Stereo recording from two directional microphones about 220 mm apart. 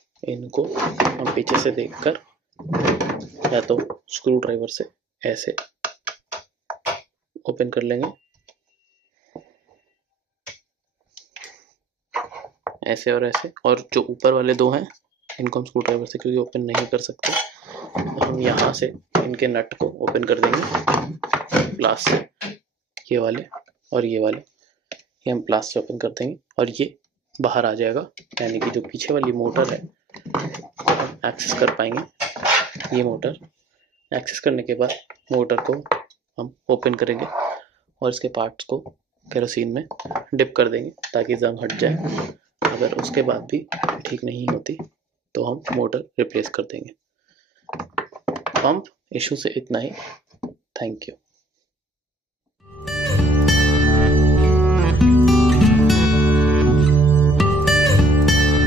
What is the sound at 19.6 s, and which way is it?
Speech, 45° right (ahead or behind).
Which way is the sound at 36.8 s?
45° right (ahead or behind).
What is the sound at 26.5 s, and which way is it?
Speech, 25° right (ahead or behind).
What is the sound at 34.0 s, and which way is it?
Speech, 40° right (ahead or behind).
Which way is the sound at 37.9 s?
25° right (ahead or behind).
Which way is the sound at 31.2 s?
45° right (ahead or behind).